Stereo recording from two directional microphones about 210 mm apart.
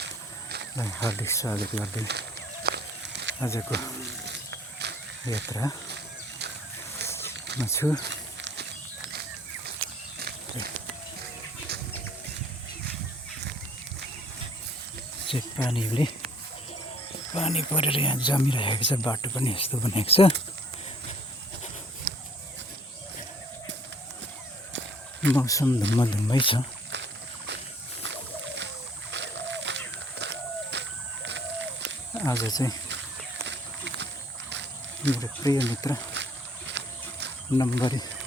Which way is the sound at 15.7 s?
25° left (ahead or behind).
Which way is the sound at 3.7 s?
50° right (ahead or behind).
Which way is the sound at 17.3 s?
30° left (ahead or behind).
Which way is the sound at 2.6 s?
55° right (ahead or behind).